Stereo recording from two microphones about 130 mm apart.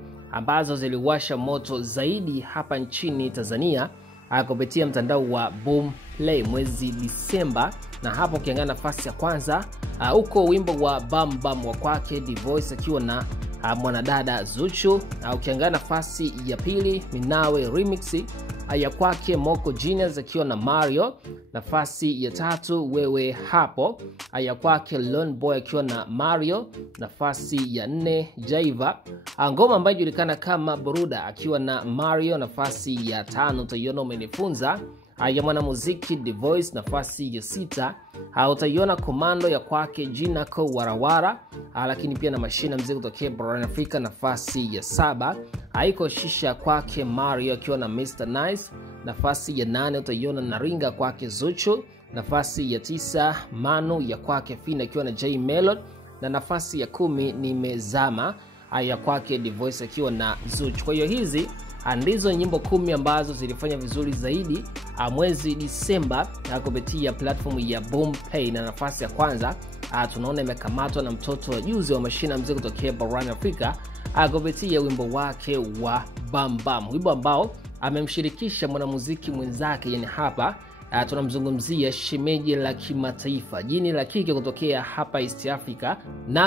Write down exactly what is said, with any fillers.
ambazo ziliwasha moto zaidi hapa nchini Tanzania kupitia mtandao wa Boomplay mwezi Disemba, na hapo kiangana nafasi ya kwanza huko uh, wimbo wa Bam Bam wa kwake D-Voice akiwa na uh, mwanadada Zuchu. Uh, ukiangana nafasi ya pili Minawe remix uh, ya kwake Moko Genius akiwa na Mario. Nafasi ya tatu Wewe Hapo uh, ya kwake Lone Boy akiwa na Mario. Nafasi ya nne Jaiva, uh, ngoma ambayo inajulikana kama Buruda akiwa na Mario. Nafasi ya tano utaiona Umenifunza uh, ya mwanamuziki D-Voice. Nafasi ya sita uh, utaiona Komando ya kwake Jinako Warawara, uh, lakini pia na Mashina mziki kutokea barani Afrika. Nafasi ya saba haiko Shisha kwake Mario akiwa na mister Nice. Nafasi ya nane utaiona Naringa kwake Zuchu. Nafasi ya tisa Manu ya kwake Fina akiwa na J Melody, na nafasi ya kumi Nimezama ya kwake D-Voice akiwa na Zuchu. Kwa hiyo hizi ndizo nyimbo kumi ambazo zilifanya vizuri zaidi mwezi Disemba kupitia platform ya Boomplay, na nafasi ya kwanza tunaona imekamatwa na mtoto wa juzi wa Mashina mziki kutokea barani Afrika kupitia wimbo wake wa Bam Bam, wimbo ambao amemshirikisha mwanamuziki mwenzake. Yani hapa uh, tunamzungumzia shemeji la kimataifa, jini la kike kutokea hapa East Africa na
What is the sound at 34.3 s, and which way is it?
Speech, 5° right (ahead or behind).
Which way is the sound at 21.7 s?
25° right (ahead or behind).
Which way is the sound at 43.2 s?
25° right (ahead or behind).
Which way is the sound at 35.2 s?
30° right (ahead or behind).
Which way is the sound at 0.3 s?
20° right (ahead or behind).